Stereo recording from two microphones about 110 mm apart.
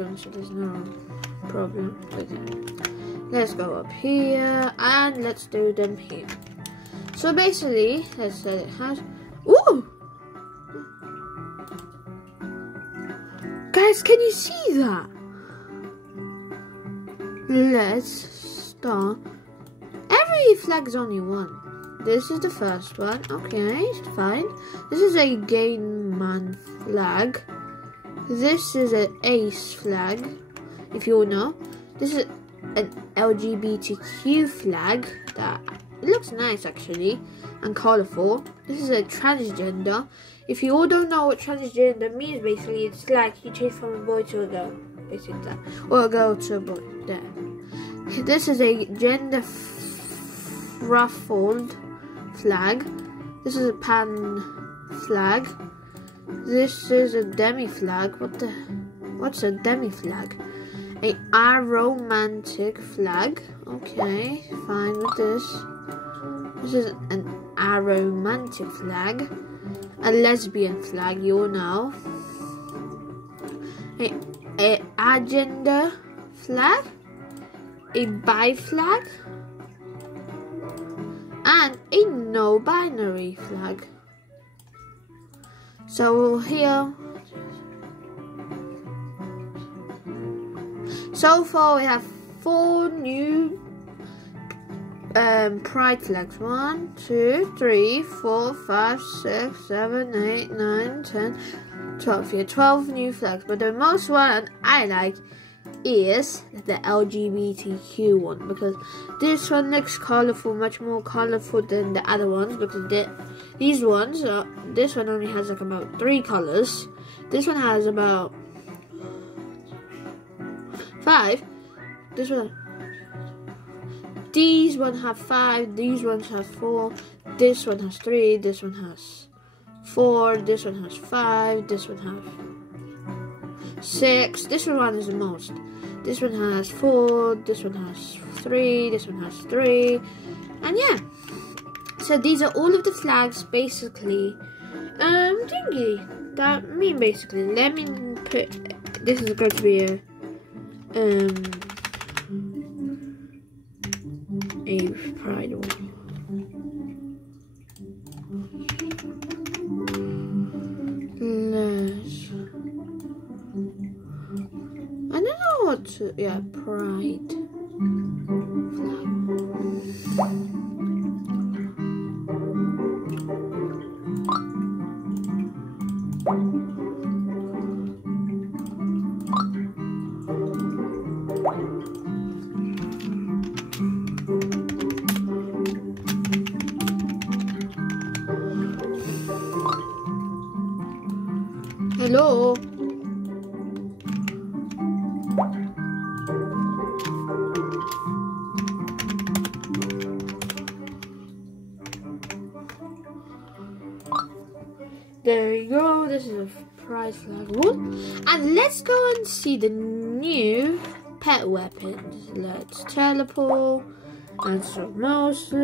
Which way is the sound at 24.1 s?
35° left (ahead or behind).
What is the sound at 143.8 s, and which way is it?
Speech, 45° left (ahead or behind).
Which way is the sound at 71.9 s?
35° left (ahead or behind).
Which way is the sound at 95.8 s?
35° left (ahead or behind).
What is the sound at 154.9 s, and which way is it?
Speech, 45° left (ahead or behind).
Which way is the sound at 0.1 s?
35° left (ahead or behind).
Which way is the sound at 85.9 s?
35° left (ahead or behind).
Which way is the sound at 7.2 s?
40° left (ahead or behind).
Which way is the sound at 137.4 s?
45° left (ahead or behind).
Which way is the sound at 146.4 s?
45° left (ahead or behind).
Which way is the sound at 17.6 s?
35° left (ahead or behind).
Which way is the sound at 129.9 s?
40° left (ahead or behind).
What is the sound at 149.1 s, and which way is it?
Speech, 45° right (ahead or behind).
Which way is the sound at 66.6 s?
40° left (ahead or behind).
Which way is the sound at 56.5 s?
35° left (ahead or behind).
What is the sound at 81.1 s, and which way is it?
A child's voice, 40° left (ahead or behind).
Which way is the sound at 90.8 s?
35° left (ahead or behind).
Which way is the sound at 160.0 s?
45° left (ahead or behind).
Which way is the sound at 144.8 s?
50° left (ahead or behind).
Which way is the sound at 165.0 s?
35° left (ahead or behind).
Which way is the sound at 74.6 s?
35° left (ahead or behind).